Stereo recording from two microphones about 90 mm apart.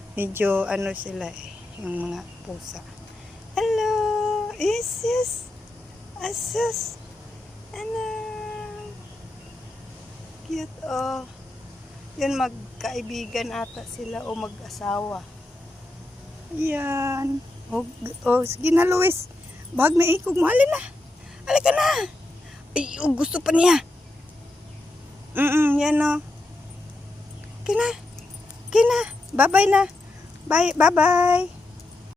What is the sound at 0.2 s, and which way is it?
Speech, 20° right (ahead or behind).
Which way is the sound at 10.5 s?
Centre (ahead or behind).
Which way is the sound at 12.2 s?
Centre (ahead or behind).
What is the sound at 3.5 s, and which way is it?
Cat, centre (ahead or behind).